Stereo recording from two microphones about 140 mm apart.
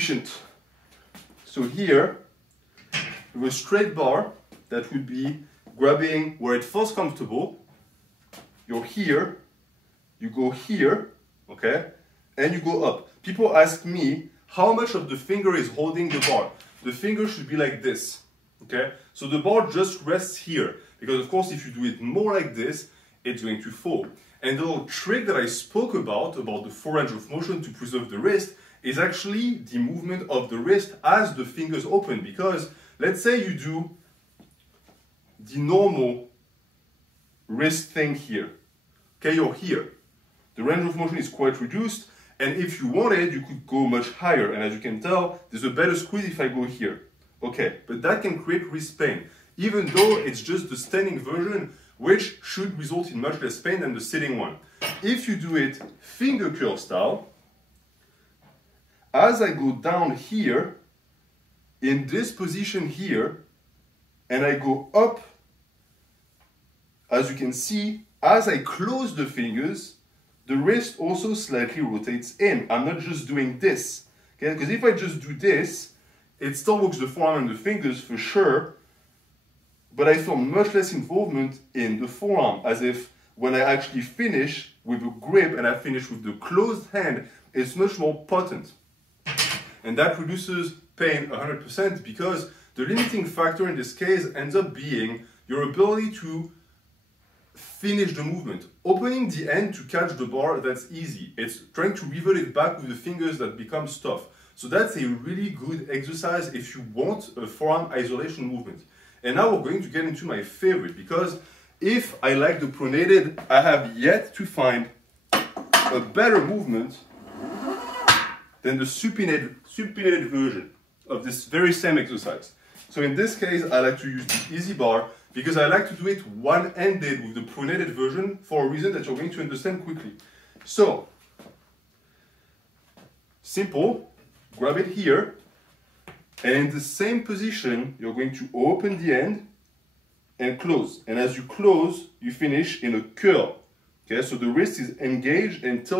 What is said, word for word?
So here, with a straight bar, that would be grabbing where it feels comfortable. You're here, you go here, okay, and you go up. People ask me, how much of the finger is holding the bar? The finger should be like this, okay? So the bar just rests here, because of course if you do it more like this, it's going to fall. And the little trick that I spoke about, about the four range of motion to preserve the wrist, is actually the movement of the wrist as the fingers open. Because let's say you do the normal wrist thing here. Okay, you're here. The range of motion is quite reduced, and if you wanted, you could go much higher. And as you can tell, there's a better squeeze if I go here. Okay, but that can create wrist pain, even though it's just the standing version, which should result in much less pain than the sitting one. If you do it finger curl style, as I go down here, in this position here, and I go up, as you can see, as I close the fingers, the wrist also slightly rotates in. I'm not just doing this, okay? Because if I just do this, it still works the forearm and the fingers for sure, but I feel much less involvement in the forearm, as if when I actually finish with a grip and I finish with the closed hand, it's much more potent. And that reduces pain one hundred percent, because the limiting factor in this case ends up being your ability to finish the movement. Opening the end to catch the bar, that's easy. It's trying to revert it back with the fingers that becomes tough. So that's a really good exercise if you want a forearm isolation movement. And now we're going to get into my favorite, because if I like the pronated, I have yet to find a better movement than the supinated, supinated version of this very same exercise. So in this case, I like to use the easy bar, because I like to do it one-handed with the pronated version for a reason that you're going to understand quickly. So, simple, grab it here, and in the same position, you're going to open the end and close. And as you close, you finish in a curl. Okay, so the wrist is engaged and tilted.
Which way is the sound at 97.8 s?
Centre (ahead or behind).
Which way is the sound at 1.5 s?
Centre (ahead or behind).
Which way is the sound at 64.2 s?
Centre (ahead or behind).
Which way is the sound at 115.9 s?
10° left (ahead or behind).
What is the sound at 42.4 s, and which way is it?
Speech, centre (ahead or behind).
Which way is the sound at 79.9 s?
Centre (ahead or behind).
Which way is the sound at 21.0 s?
5° right (ahead or behind).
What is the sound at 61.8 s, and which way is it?
Speech, centre (ahead or behind).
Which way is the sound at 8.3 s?
Centre (ahead or behind).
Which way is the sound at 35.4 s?
Centre (ahead or behind).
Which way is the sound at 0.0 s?
5° left (ahead or behind).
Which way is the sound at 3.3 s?
Centre (ahead or behind).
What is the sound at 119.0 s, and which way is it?
A man's voice, 10° right (ahead or behind).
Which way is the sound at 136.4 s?
Centre (ahead or behind).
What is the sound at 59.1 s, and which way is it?
Speech, centre (ahead or behind).